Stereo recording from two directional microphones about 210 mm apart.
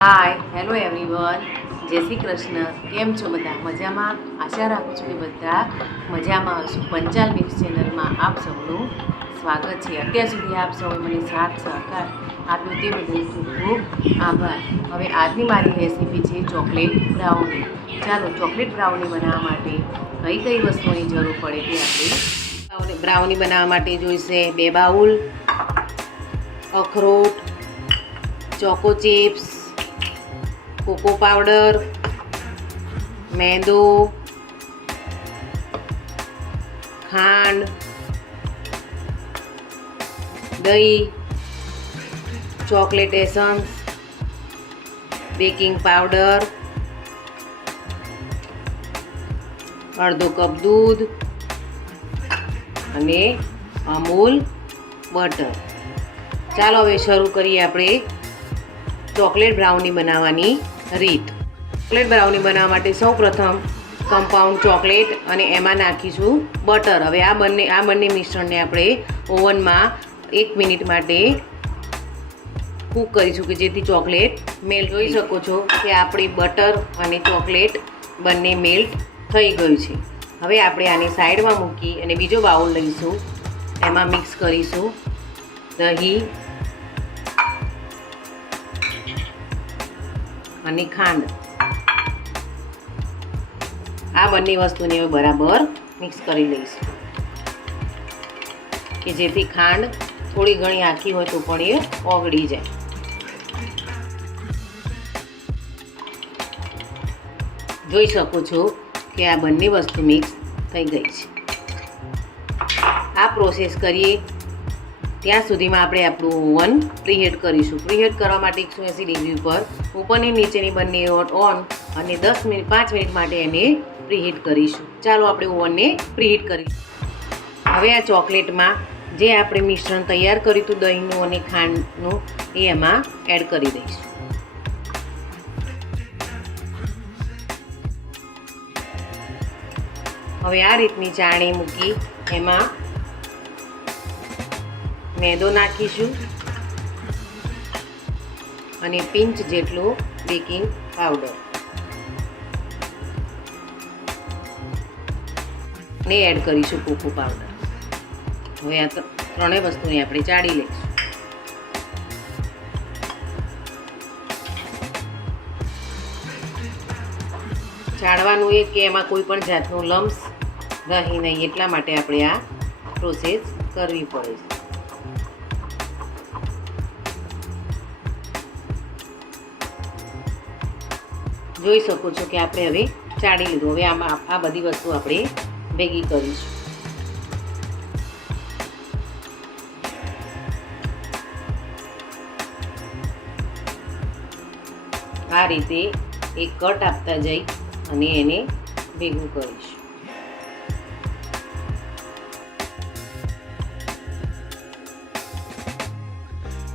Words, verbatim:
Hi hello everyone, જય શ્રી કૃષ્ણ. કેમ છો બધા? મજામાં? આશા રાખું છું કે બધા મજામાં હશો. પંચાલ મિક્સ ચેનલમાં આપ સૌનું સ્વાગત છે. અત્યાર સુધી આપ સૌએ મને સાથ સહકાર આપ્યો તે બદલ ખૂબ ખૂબ આભાર. હવે આજની મારી રેસીપી છે ચોકલેટ બ્રાઉની. ચાલો ચોકલેટ બ્રાઉની બનાવવા માટે કઈ કઈ વસ્તુઓની જરૂર પડે તે આપણે બ્રાઉની બનાવવા માટે જોઈશે બે bowl અખરોટ, choco chips, cocoa powder, મેંદો, ખાંડ, દહીં, ચોકલેટ એસન્સ, બેકિંગ પાવડર, અડધો કપ દૂધ અને અમૂલ બટર. ચાલો હવે શરૂ કરીએ આપણે ચોકલેટ બ્રાઉની બનાવવાની રીત. ચોકલેટ બ્રાઉની બનાવવા માટે સૌ પ્રથમ કમ્પાઉન્ડ ચોકલેટ અને એમાં નાખીશું બટર. હવે આ બંને આ બંને મિશ્રણને આપણે ઓવનમાં એક મિનિટ માટે કૂક કરીશું કે જેથી ચોકલેટ મેલ્ટ. જોઈ શકો છો કે આપણી બટર અને ચોકલેટ બંને મેલ્ટ થઈ ગયું છે. હવે આપણે આને સાઈડમાં મૂકી અને બીજો બાઉલ લઈશું. એમાં મિક્સ કરીશું દહીં અને ખાંડ. આ બંને વસ્તુને હવે બરાબર મિક્સ કરી લઈશું કે જેથી ખાંડ થોડી ઘણી આખી હોય તો પણ એ ઓગળી જાય. જોઈ શકો છો કે આ બંને વસ્તુ મિક્સ થઈ ગઈ છે. આ પ્રોસેસ કરીએ ત્યાં સુધીમાં આપણે આપણું ઓવન પ્રીહીટ કરીશું. પ્રીહીટ કરવા માટે એકસો એંસી ડિગ્રી ઉપર ઉપરની નીચેની બંને ઓન અને દસ મિનિટ પાંચ મિનિટ માટે એને પ્રીહીટ કરીશું. ચાલો આપણે ઓવનને પ્રીહીટ કરીશું. હવે આ ચોકલેટમાં જે આપણે મિશ્રણ તૈયાર કર્યું હતું દહીંનું અને ખાંડનું એ એમાં એડ કરી દઈશું. હવે આ રીતની ચાણી મૂકી એમાં મેદો નાખીશું અને પિંચ જેટલું બેકિંગ પાવડર ને એડ કરીશું કોકો પાવડર. હવે આ ત્રણેય વસ્તુને આપણે ચાળી લઈશું. ચાળવાનું એ કે એમાં કોઈ પણ જાતનું લમ્સ રહી નહીં એટલા માટે આપણે આ પ્રોસેસ કરવી પડે છે. જોઈ શકો છો કે આપણે હવે ચાળી લીધું. હવે આમાં આ બધી વસ્તુ આપણે ભેગી કરીશું. આ રીતે એક કટ આપતા જઈ અને એને ભેગું કરીશું.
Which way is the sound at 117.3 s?
45° left (ahead or behind).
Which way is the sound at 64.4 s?
45° left (ahead or behind).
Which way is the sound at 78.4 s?
45° left (ahead or behind).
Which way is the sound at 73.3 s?
50° left (ahead or behind).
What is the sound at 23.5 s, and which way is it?
Speech, 45° left (ahead or behind).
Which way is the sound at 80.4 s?
40° left (ahead or behind).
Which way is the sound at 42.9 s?
50° left (ahead or behind).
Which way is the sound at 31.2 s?
45° left (ahead or behind).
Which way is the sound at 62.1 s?
45° left (ahead or behind).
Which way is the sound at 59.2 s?
45° left (ahead or behind).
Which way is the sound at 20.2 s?
Centre (ahead or behind).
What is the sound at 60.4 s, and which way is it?
Speech, centre (ahead or behind).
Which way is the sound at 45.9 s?
45° left (ahead or behind).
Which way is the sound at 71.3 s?
Centre (ahead or behind).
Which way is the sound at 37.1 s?
45° left (ahead or behind).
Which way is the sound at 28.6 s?
45° left (ahead or behind).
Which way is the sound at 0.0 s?
Centre (ahead or behind).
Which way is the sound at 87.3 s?
Centre (ahead or behind).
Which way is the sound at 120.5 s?
45° left (ahead or behind).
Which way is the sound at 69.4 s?
45° left (ahead or behind).